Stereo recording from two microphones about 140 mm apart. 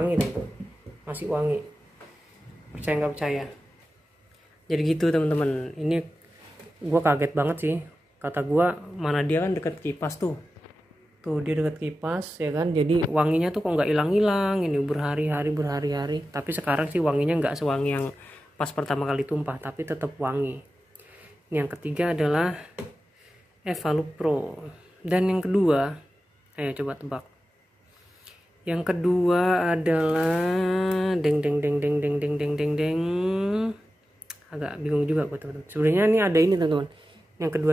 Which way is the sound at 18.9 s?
Centre (ahead or behind).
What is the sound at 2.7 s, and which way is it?
Speech, 5° right (ahead or behind).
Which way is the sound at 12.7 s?
35° right (ahead or behind).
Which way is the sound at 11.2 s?
5° right (ahead or behind).